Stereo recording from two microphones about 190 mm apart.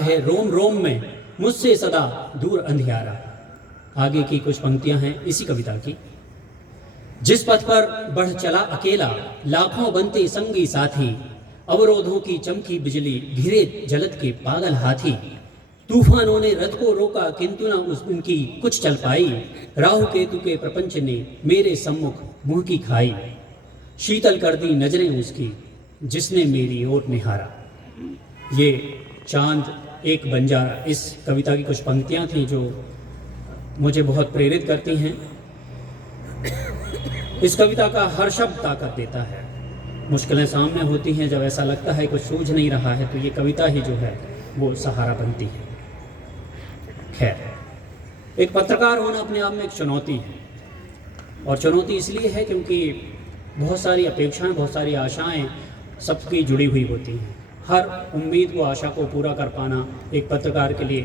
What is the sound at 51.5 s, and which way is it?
A man's voice, 60° left (ahead or behind).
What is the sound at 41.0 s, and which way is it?
A man's voice, 55° left (ahead or behind).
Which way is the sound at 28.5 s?
55° left (ahead or behind).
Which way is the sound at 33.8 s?
60° left (ahead or behind).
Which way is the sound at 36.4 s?
60° left (ahead or behind).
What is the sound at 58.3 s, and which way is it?
A man's voice, 60° left (ahead or behind).